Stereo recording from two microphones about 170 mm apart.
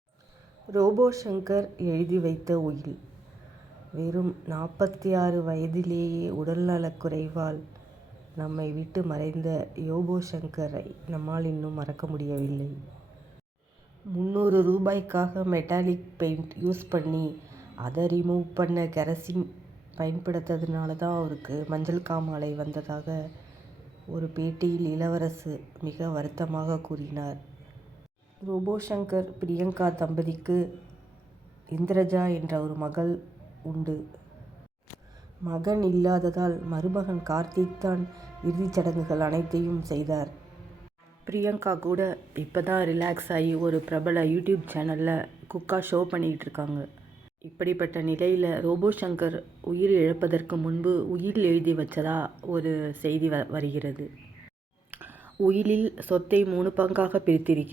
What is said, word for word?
Robot Shankar எழுதி வைத்த உயில். வெறும் நாற்பத்தி ஆறு வயதிலேயே உடல்நலக்குறைவால் நம்மை விட்டு மறைந்த ரோபோ சங்கரை நம்மால் இன்னும் மறக்க முடியவில்லை. முந்நூறு ரூபாய்க்காக மெட்டாலிக் பெயிண்ட் யூஸ் பண்ணி அதை ரிமூவ் பண்ண கெரசின் பயன்படுத்துறதுனால தான் அவருக்கு மஞ்சள் காமாலை வந்ததாக ஒரு பேட்டியில் இளவரசு மிக வருத்தமாக கூறினார். ரோபோ சங்கர் பிரியங்கா தம்பதிக்கு இந்திரஜா என்ற ஒரு மகள் உண்டு. மகன் இல்லாததால் மருமகன் கார்த்திக் தான் இறுதிச் சடங்குகள் அனைத்தையும் செய்தார். பிரியங்கா கூட இப்போ தான் ரிலாக்ஸ் ஆகி ஒரு பிரபல யூடியூப் சேனலில் குக்காக ஷோ பண்ணிகிட்டு இருக்காங்க. இப்படிப்பட்ட நிலையில் ரோபோ சங்கர் உயிர் இழப்பதற்கு முன்பு உயில் எழுதி வச்சதா ஒரு செய்தி வ வருகிறது. உயிலில் சொத்தை மூணு பங்காக பிரித்திருக்கிறது.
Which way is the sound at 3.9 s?
15° right (ahead or behind).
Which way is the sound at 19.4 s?
20° right (ahead or behind).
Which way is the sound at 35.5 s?
20° right (ahead or behind).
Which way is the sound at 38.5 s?
20° right (ahead or behind).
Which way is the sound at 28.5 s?
15° right (ahead or behind).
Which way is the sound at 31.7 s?
15° right (ahead or behind).